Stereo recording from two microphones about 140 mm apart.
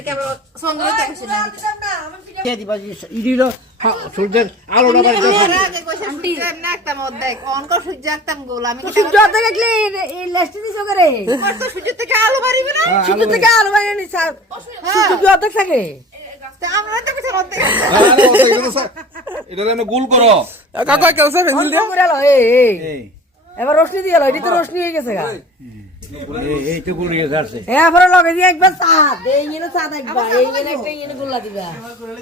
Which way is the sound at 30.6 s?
40° left (ahead or behind).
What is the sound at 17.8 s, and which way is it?
Speech, 30° right (ahead or behind).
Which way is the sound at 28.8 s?
55° left (ahead or behind).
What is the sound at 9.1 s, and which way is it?
A woman's voice, centre (ahead or behind).